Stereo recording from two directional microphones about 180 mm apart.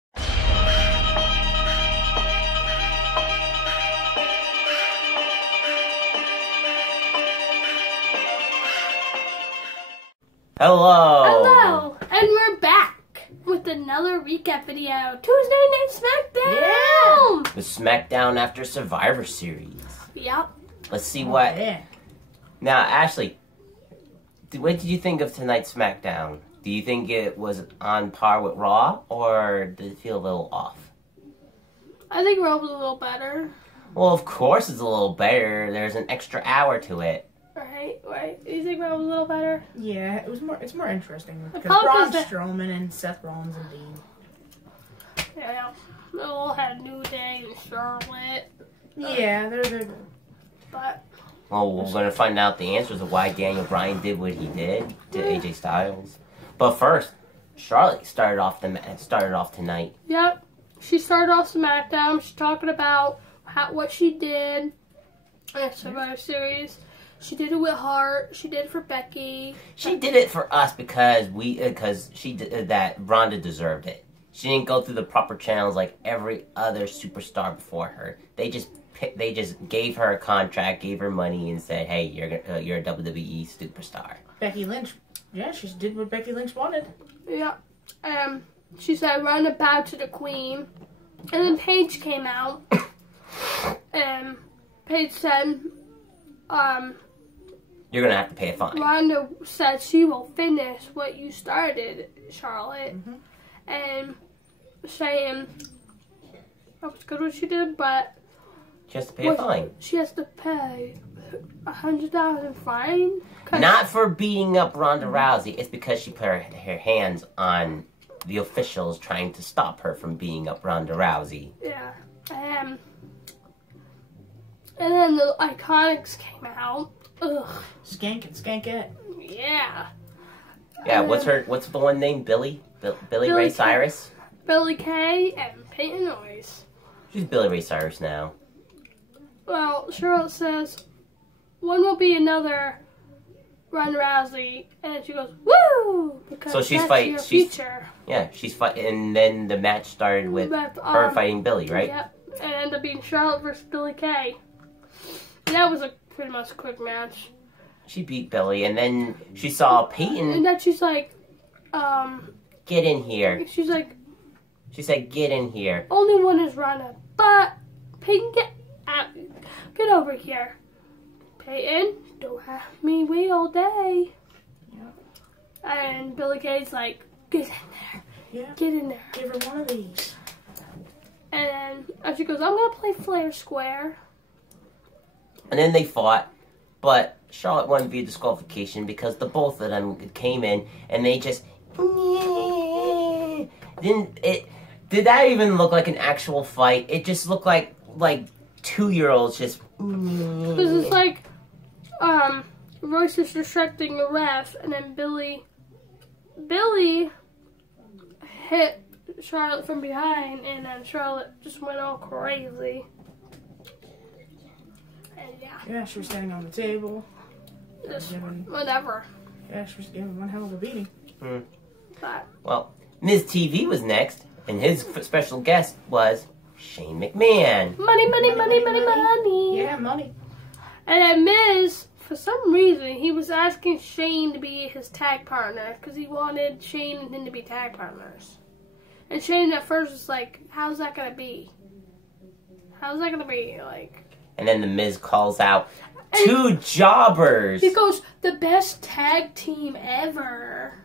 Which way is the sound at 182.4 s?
15° left (ahead or behind).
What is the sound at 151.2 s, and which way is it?
Speech, centre (ahead or behind).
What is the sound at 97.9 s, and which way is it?
Speech, centre (ahead or behind).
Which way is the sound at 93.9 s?
15° left (ahead or behind).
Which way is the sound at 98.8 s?
20° left (ahead or behind).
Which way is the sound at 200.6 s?
15° left (ahead or behind).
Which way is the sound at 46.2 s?
15° left (ahead or behind).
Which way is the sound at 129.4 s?
15° left (ahead or behind).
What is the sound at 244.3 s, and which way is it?
Speech, centre (ahead or behind).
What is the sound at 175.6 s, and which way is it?
A woman's voice, 20° left (ahead or behind).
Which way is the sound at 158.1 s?
Centre (ahead or behind).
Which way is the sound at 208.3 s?
20° left (ahead or behind).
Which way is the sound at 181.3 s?
15° left (ahead or behind).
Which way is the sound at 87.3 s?
15° left (ahead or behind).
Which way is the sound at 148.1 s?
Centre (ahead or behind).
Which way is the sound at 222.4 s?
Centre (ahead or behind).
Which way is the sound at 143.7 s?
20° left (ahead or behind).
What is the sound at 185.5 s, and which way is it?
Speech, centre (ahead or behind).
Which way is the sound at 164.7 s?
Centre (ahead or behind).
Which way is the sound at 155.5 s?
15° left (ahead or behind).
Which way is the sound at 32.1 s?
20° left (ahead or behind).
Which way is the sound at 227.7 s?
15° left (ahead or behind).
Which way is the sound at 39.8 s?
20° right (ahead or behind).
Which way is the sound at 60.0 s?
15° left (ahead or behind).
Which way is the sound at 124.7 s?
15° left (ahead or behind).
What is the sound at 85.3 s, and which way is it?
Speech, 20° right (ahead or behind).